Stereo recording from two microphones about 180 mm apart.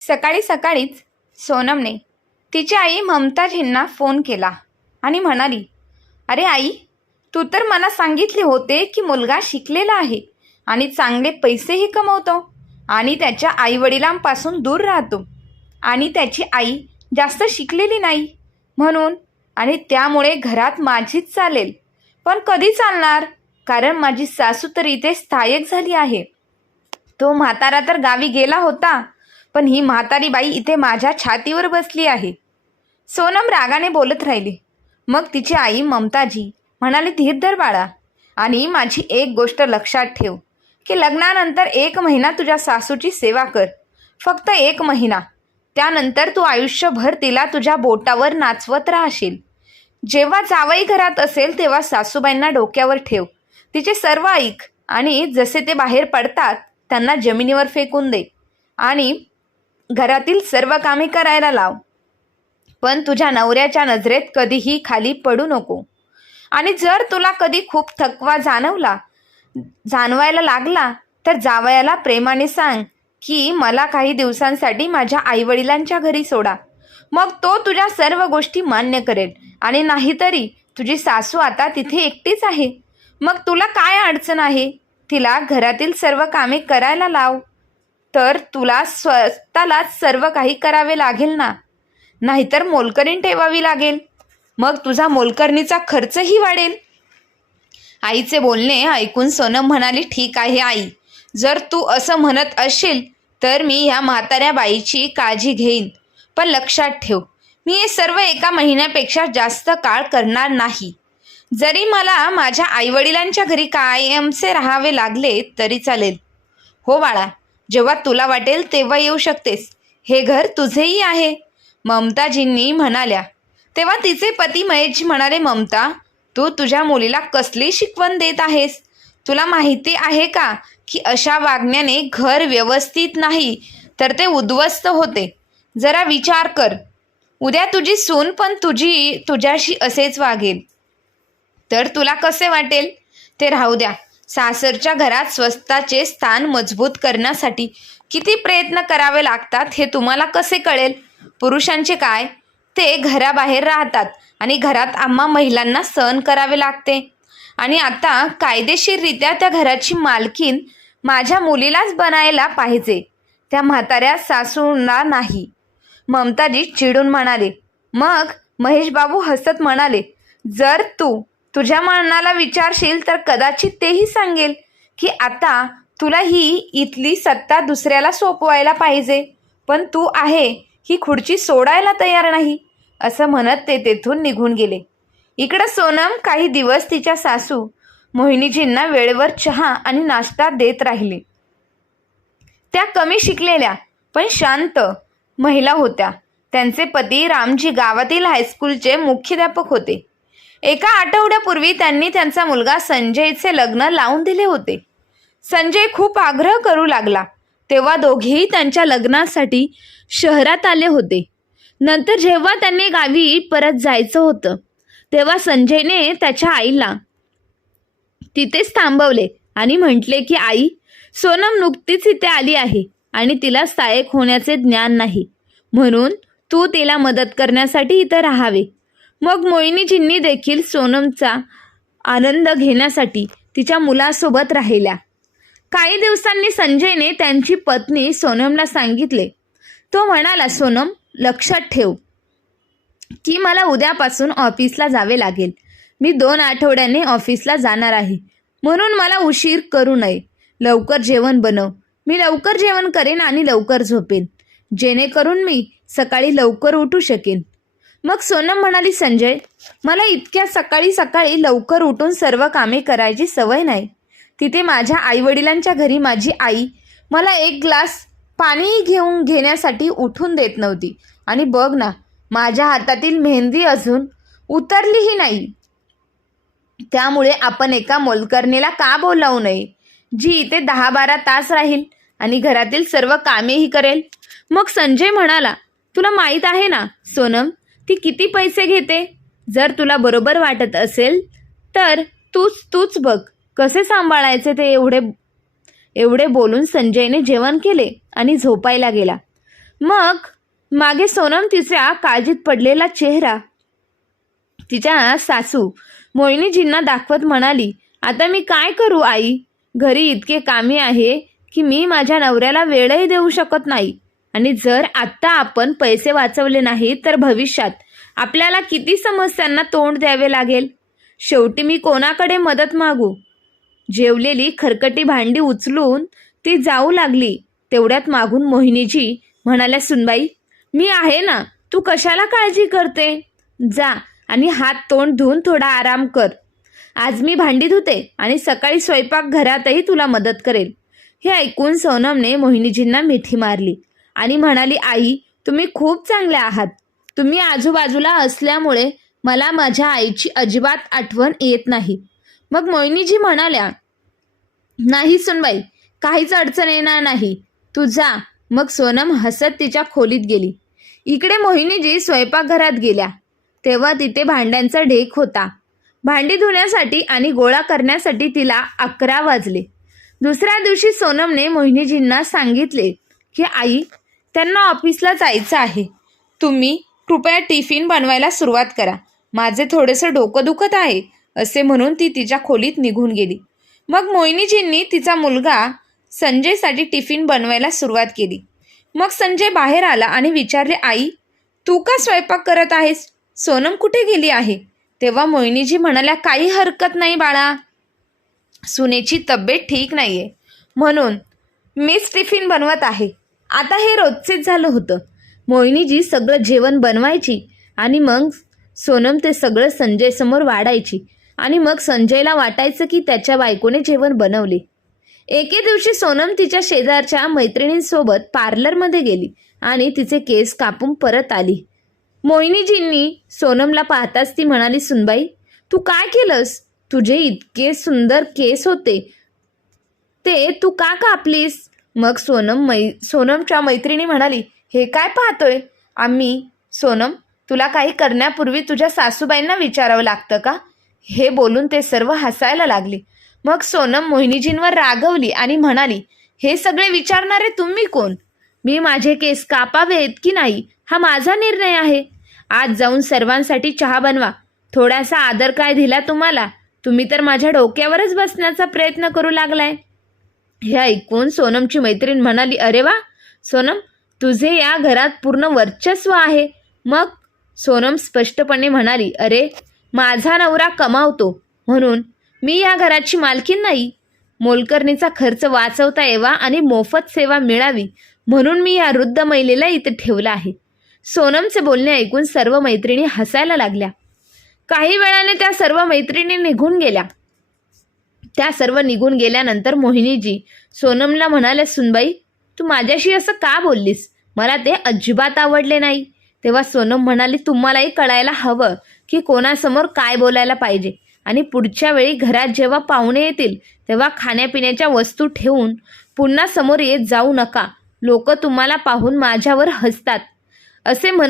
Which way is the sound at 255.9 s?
15° left (ahead or behind).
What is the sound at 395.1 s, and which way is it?
A woman's voice, 5° left (ahead or behind).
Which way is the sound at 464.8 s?
10° left (ahead or behind).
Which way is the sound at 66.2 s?
5° left (ahead or behind).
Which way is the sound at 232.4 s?
10° left (ahead or behind).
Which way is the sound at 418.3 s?
15° left (ahead or behind).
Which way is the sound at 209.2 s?
5° left (ahead or behind).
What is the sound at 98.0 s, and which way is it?
A woman's voice, centre (ahead or behind).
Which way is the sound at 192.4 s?
5° left (ahead or behind).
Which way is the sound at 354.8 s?
20° left (ahead or behind).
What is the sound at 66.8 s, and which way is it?
A woman's voice, 5° left (ahead or behind).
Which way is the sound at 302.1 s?
10° left (ahead or behind).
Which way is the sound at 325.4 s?
10° left (ahead or behind).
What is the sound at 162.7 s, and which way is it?
A woman's voice, 10° left (ahead or behind).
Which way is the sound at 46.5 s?
5° left (ahead or behind).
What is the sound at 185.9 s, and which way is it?
A woman's voice, 10° left (ahead or behind).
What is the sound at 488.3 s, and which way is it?
Speech, 5° left (ahead or behind).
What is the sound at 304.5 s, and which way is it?
A woman's voice, 10° left (ahead or behind).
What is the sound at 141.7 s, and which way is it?
A woman's voice, centre (ahead or behind).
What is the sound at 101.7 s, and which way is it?
A woman's voice, centre (ahead or behind).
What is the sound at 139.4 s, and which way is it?
A woman's voice, centre (ahead or behind).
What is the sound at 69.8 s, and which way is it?
A woman's voice, 5° left (ahead or behind).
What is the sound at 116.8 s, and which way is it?
A woman's voice, 5° left (ahead or behind).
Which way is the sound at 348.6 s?
20° left (ahead or behind).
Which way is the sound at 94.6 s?
5° right (ahead or behind).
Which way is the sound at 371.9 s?
15° left (ahead or behind).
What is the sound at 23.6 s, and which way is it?
A woman's voice, 10° left (ahead or behind).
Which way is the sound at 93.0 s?
Centre (ahead or behind).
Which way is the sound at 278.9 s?
10° left (ahead or behind).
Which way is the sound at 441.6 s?
5° left (ahead or behind).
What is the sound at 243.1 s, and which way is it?
Speech, 15° left (ahead or behind).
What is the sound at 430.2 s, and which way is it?
A woman's voice, 20° left (ahead or behind).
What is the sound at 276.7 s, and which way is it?
A woman's voice, 10° left (ahead or behind).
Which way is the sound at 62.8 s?
5° left (ahead or behind).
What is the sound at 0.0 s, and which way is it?
Speech, centre (ahead or behind).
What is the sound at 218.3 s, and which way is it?
A woman's voice, 5° left (ahead or behind).